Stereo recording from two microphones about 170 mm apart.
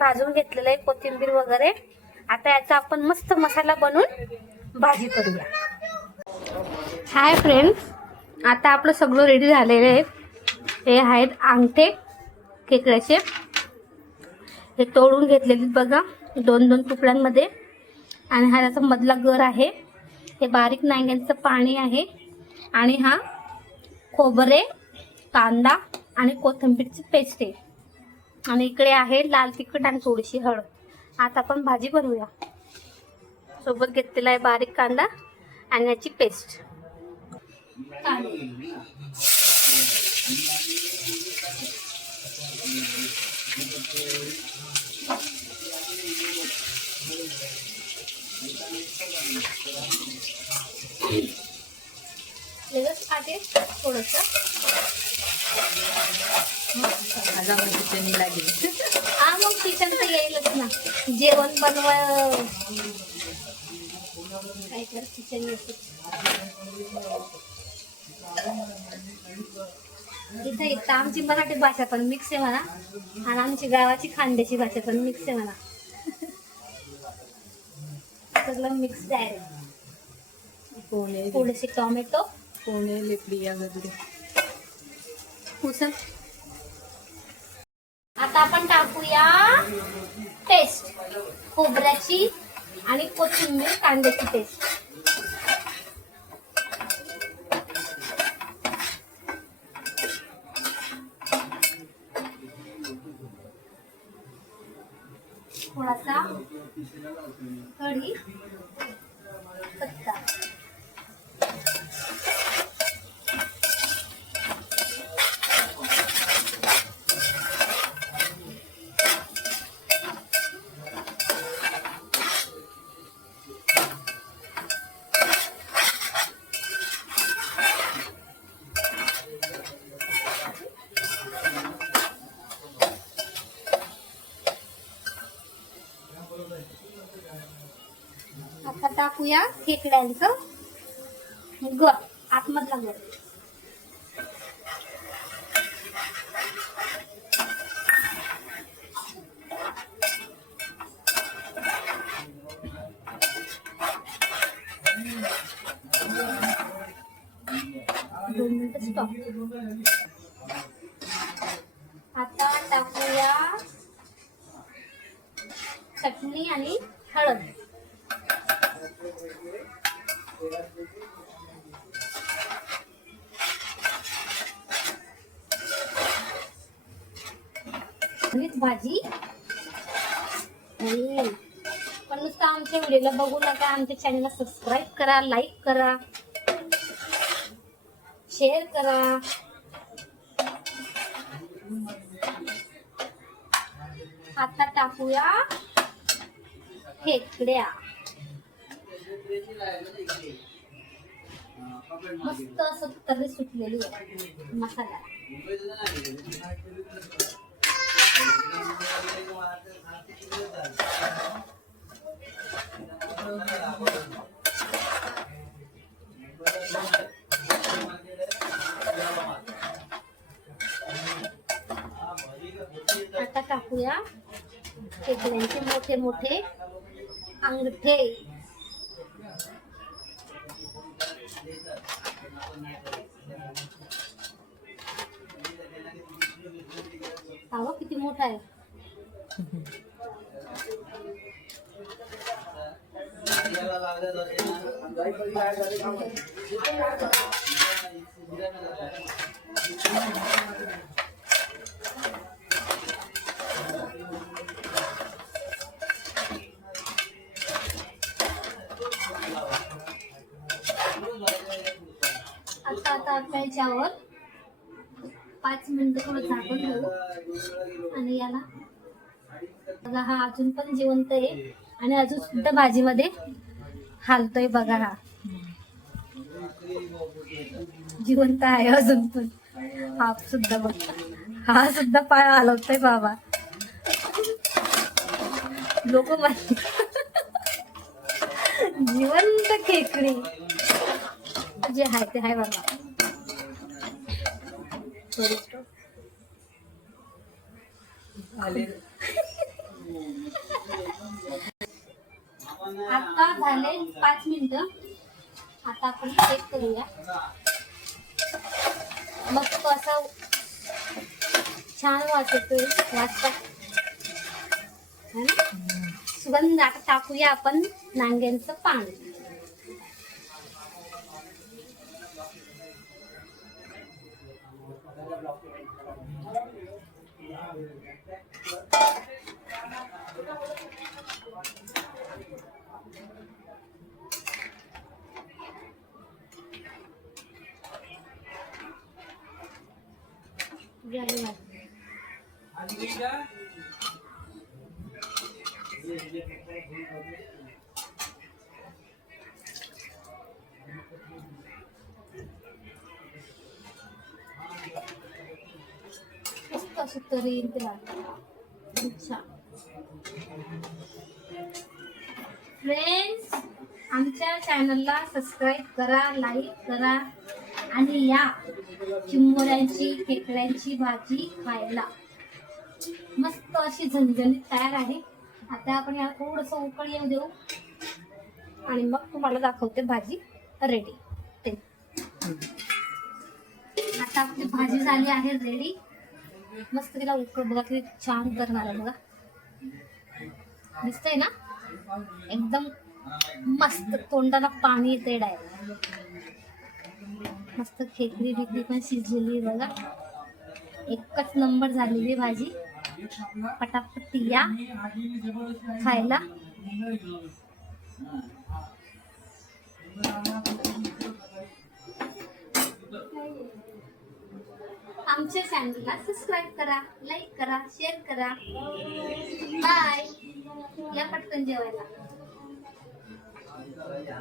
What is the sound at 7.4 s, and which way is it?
A woman's voice, 10° right (ahead or behind).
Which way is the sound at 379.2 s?
Centre (ahead or behind).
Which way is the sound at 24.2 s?
10° left (ahead or behind).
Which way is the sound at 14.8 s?
5° left (ahead or behind).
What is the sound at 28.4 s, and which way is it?
A woman's voice, 5° left (ahead or behind).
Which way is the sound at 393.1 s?
30° right (ahead or behind).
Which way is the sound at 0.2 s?
15° left (ahead or behind).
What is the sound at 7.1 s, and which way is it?
A woman's voice, centre (ahead or behind).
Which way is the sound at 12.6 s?
5° left (ahead or behind).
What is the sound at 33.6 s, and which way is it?
A woman's voice, 5° left (ahead or behind).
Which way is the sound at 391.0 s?
30° right (ahead or behind).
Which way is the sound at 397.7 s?
25° right (ahead or behind).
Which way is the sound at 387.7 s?
30° right (ahead or behind).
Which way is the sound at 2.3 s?
5° left (ahead or behind).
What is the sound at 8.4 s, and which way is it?
A woman's voice, 5° left (ahead or behind).